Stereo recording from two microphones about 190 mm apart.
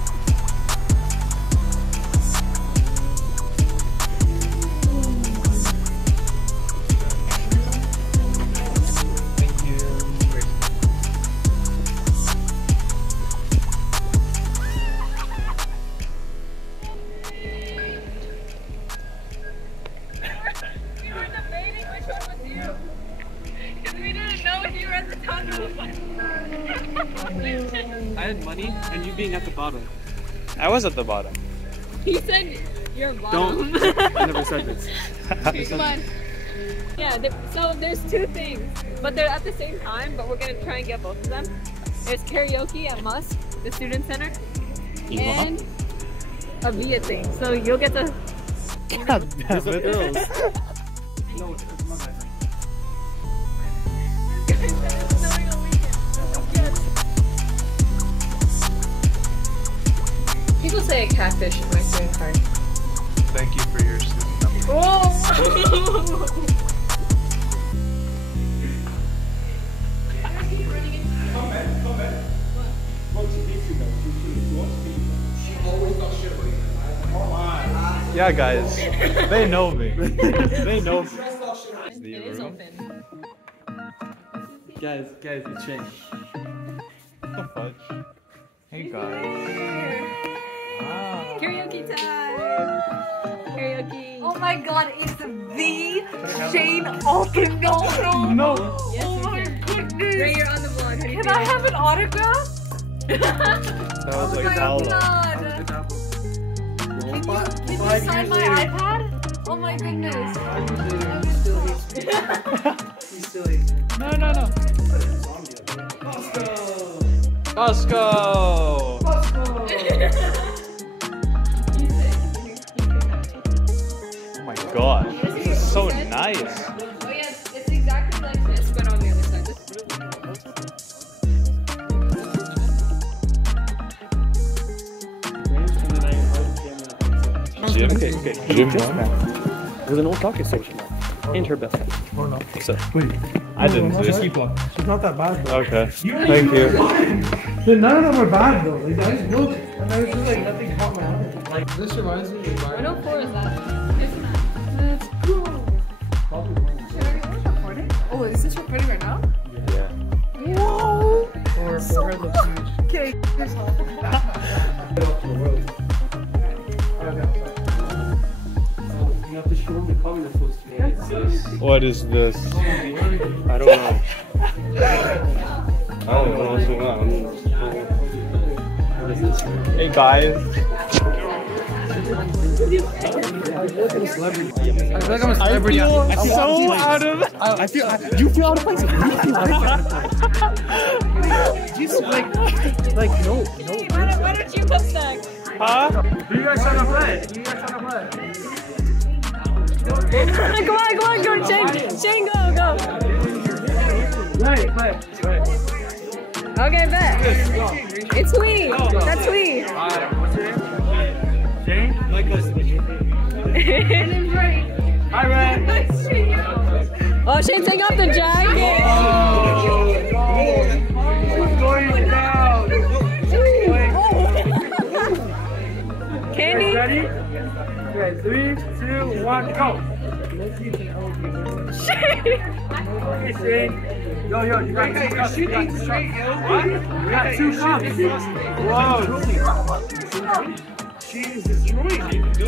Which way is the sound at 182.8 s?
Centre (ahead or behind).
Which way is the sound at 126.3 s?
Centre (ahead or behind).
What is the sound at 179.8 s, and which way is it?
Speech, 20° left (ahead or behind).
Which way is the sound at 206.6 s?
15° left (ahead or behind).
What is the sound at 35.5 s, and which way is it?
Speech, 60° left (ahead or behind).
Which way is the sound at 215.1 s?
5° right (ahead or behind).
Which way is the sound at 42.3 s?
20° left (ahead or behind).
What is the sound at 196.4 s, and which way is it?
Speech, 20° right (ahead or behind).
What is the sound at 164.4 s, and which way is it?
Music, 20° left (ahead or behind).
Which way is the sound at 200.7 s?
15° left (ahead or behind).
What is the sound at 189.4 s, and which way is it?
Speech, 20° left (ahead or behind).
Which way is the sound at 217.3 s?
20° left (ahead or behind).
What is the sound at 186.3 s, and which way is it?
Speech, 15° left (ahead or behind).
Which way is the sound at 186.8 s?
5° left (ahead or behind).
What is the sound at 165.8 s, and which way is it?
Music, centre (ahead or behind).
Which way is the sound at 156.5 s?
Centre (ahead or behind).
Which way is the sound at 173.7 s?
30° right (ahead or behind).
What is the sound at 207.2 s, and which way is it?
Speech, centre (ahead or behind).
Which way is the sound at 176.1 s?
30° left (ahead or behind).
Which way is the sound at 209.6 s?
Centre (ahead or behind).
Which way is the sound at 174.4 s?
40° right (ahead or behind).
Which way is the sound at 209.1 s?
20° left (ahead or behind).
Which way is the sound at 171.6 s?
30° left (ahead or behind).